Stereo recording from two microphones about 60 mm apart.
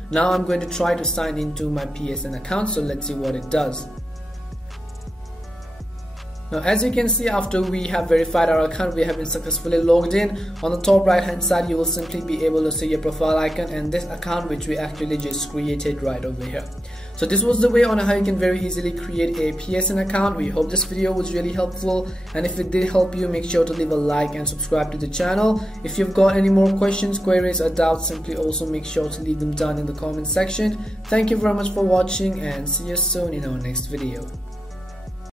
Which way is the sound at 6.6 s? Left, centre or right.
Centre.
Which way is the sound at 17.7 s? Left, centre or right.
Centre.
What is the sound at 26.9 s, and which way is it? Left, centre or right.
A man's voice, centre.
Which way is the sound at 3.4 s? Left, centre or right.
Centre.